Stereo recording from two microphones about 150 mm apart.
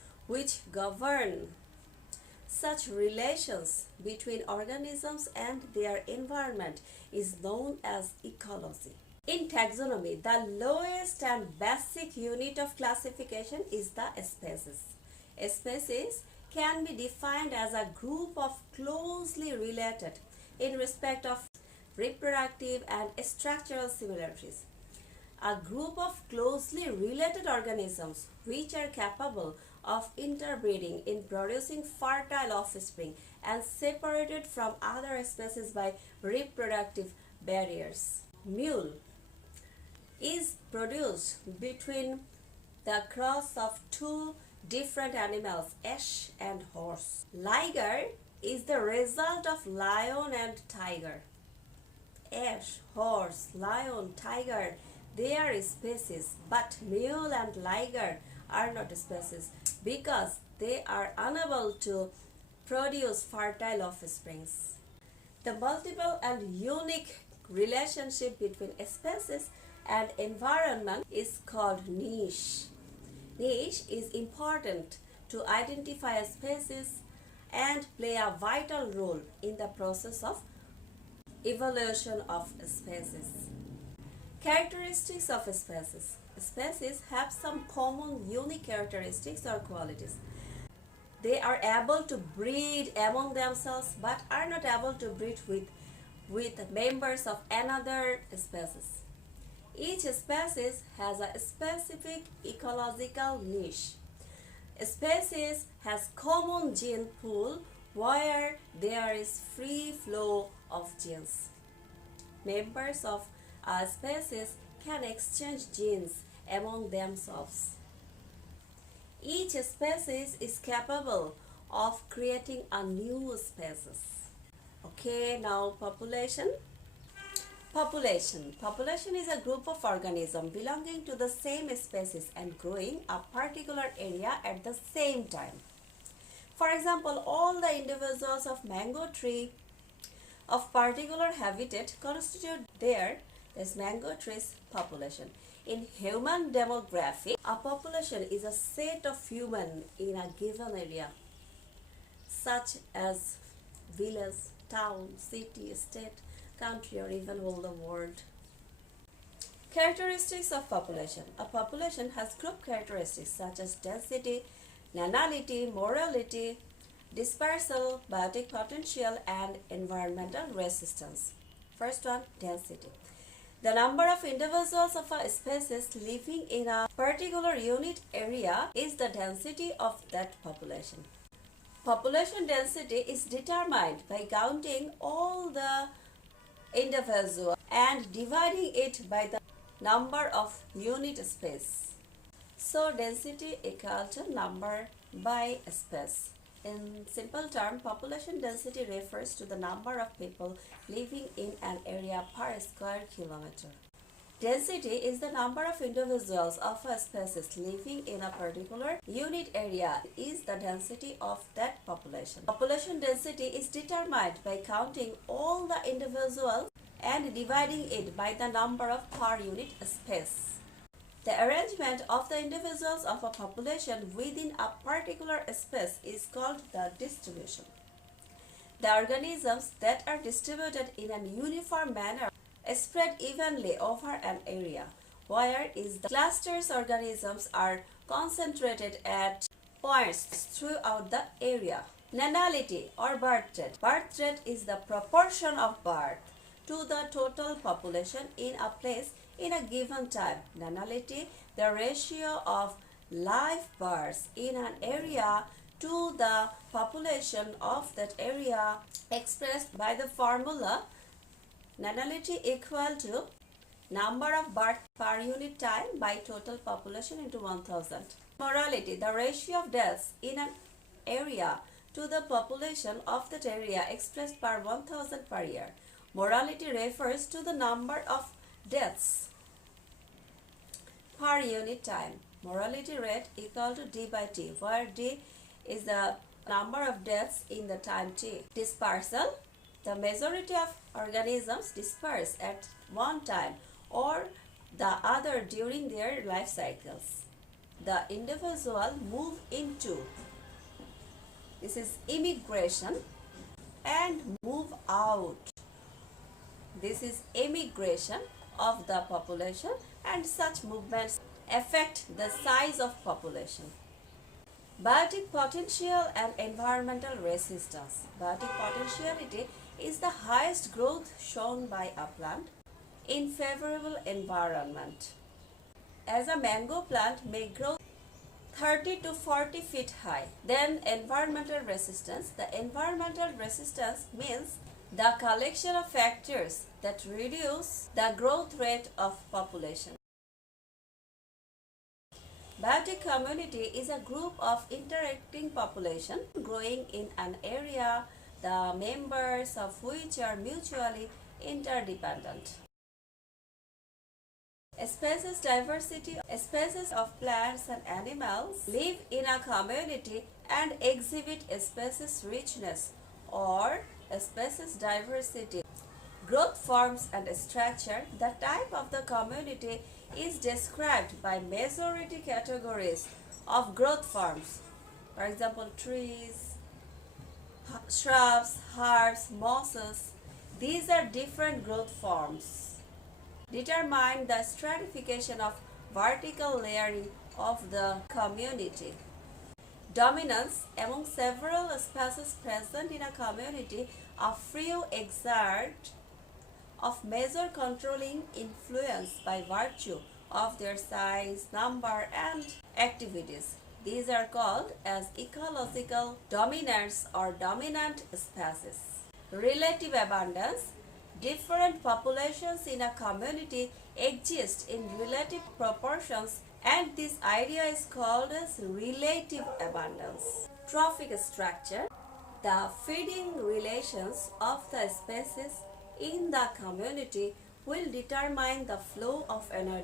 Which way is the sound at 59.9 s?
20° left (ahead or behind).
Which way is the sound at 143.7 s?
25° left (ahead or behind).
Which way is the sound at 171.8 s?
20° left (ahead or behind).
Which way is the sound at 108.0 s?
20° left (ahead or behind).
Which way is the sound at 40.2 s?
20° left (ahead or behind).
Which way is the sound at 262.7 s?
15° left (ahead or behind).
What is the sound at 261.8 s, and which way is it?
Speech, 15° left (ahead or behind).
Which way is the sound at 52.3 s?
15° left (ahead or behind).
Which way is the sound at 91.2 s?
20° left (ahead or behind).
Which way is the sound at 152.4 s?
15° left (ahead or behind).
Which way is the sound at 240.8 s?
20° left (ahead or behind).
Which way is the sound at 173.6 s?
20° left (ahead or behind).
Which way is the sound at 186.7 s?
25° left (ahead or behind).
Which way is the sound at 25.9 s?
20° left (ahead or behind).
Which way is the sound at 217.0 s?
20° left (ahead or behind).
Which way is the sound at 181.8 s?
25° left (ahead or behind).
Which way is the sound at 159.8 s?
25° left (ahead or behind).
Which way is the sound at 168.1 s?
30° left (ahead or behind).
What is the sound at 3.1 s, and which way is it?
A woman's voice, 15° left (ahead or behind).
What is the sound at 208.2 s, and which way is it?
A woman's voice, 20° left (ahead or behind).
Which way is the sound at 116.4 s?
20° left (ahead or behind).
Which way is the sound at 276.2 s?
20° left (ahead or behind).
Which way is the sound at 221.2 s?
20° left (ahead or behind).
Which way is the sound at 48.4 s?
20° left (ahead or behind).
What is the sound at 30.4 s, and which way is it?
A woman's voice, 15° left (ahead or behind).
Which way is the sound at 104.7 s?
20° left (ahead or behind).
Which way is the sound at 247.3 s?
20° left (ahead or behind).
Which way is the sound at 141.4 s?
20° left (ahead or behind).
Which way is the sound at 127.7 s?
25° left (ahead or behind).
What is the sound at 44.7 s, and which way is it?
A woman's voice, 20° left (ahead or behind).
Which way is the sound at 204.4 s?
20° left (ahead or behind).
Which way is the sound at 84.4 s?
15° left (ahead or behind).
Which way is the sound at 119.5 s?
15° left (ahead or behind).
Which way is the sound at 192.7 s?
25° left (ahead or behind).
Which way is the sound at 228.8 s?
20° left (ahead or behind).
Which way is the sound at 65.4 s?
15° left (ahead or behind).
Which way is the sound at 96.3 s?
20° left (ahead or behind).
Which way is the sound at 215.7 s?
20° left (ahead or behind).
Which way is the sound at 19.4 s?
20° left (ahead or behind).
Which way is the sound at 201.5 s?
20° left (ahead or behind).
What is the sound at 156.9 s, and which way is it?
A woman's voice, 25° left (ahead or behind).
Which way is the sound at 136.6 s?
25° left (ahead or behind).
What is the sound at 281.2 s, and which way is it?
Speech, 20° left (ahead or behind).